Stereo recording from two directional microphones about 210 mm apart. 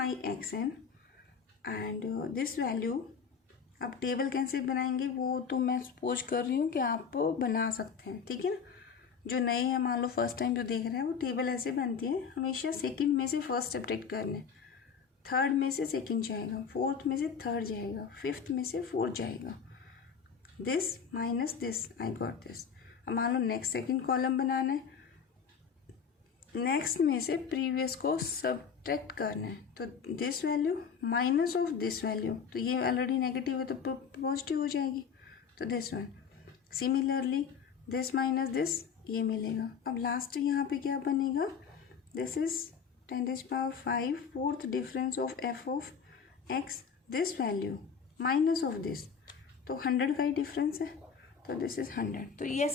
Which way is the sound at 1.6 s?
45° left (ahead or behind).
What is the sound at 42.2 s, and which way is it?
A woman's voice, 45° left (ahead or behind).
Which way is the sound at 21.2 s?
45° left (ahead or behind).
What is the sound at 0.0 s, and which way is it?
Speech, 45° left (ahead or behind).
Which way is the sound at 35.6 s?
45° left (ahead or behind).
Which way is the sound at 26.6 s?
45° left (ahead or behind).